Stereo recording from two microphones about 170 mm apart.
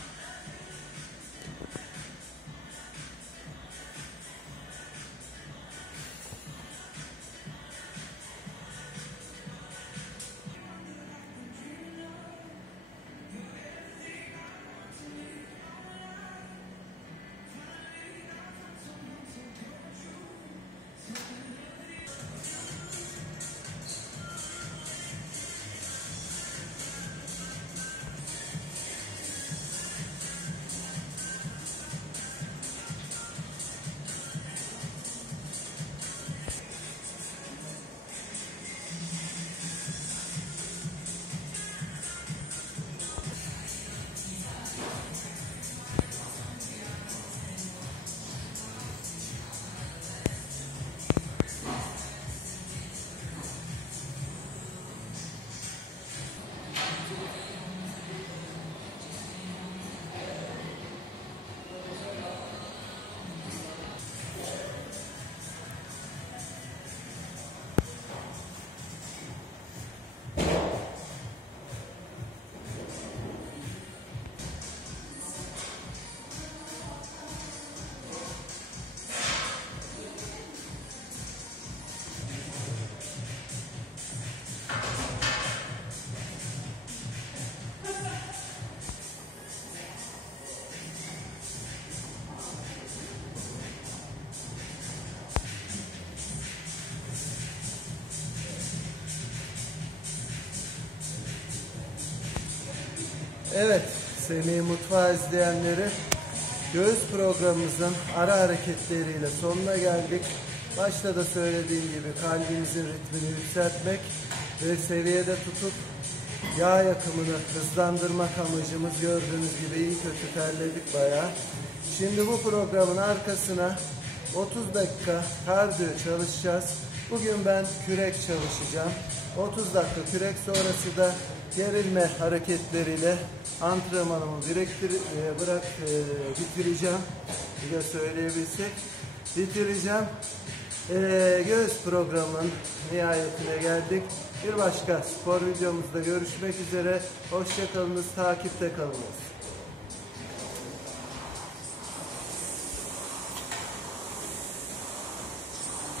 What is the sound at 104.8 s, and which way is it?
Speech, 10° right (ahead or behind).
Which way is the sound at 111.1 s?
15° right (ahead or behind).